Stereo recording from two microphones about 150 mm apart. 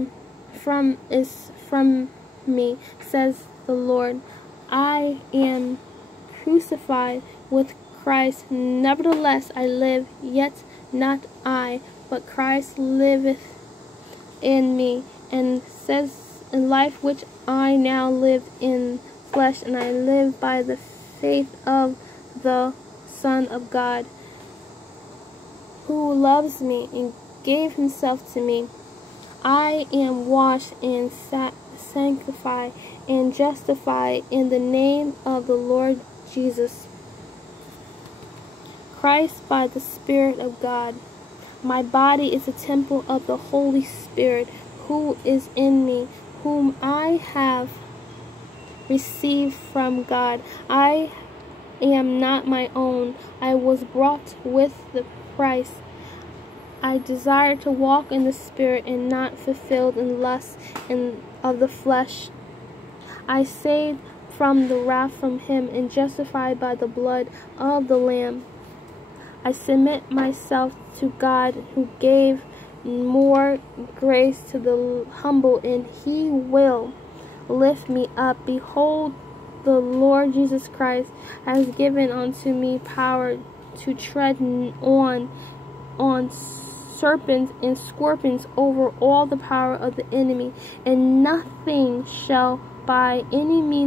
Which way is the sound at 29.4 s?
30° left (ahead or behind).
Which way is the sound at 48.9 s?
25° left (ahead or behind).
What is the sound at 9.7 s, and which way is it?
Speech, 40° right (ahead or behind).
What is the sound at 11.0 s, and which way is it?
A woman's voice, 25° left (ahead or behind).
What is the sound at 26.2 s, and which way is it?
Speech, 20° left (ahead or behind).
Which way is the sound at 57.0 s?
5° right (ahead or behind).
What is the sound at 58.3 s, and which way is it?
Speech, 20° left (ahead or behind).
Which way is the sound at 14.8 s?
40° right (ahead or behind).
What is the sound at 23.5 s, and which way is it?
Speech, 15° left (ahead or behind).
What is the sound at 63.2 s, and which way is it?
Speech, 15° left (ahead or behind).